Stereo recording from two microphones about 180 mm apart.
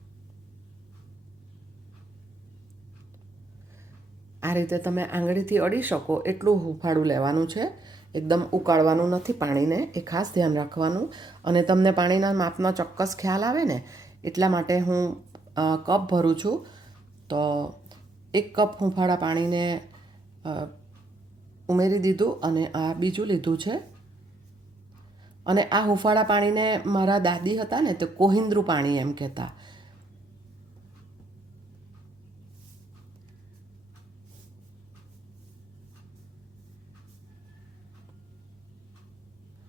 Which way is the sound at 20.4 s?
25° right (ahead or behind).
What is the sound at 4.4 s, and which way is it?
Speech, 15° right (ahead or behind).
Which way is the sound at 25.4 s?
25° right (ahead or behind).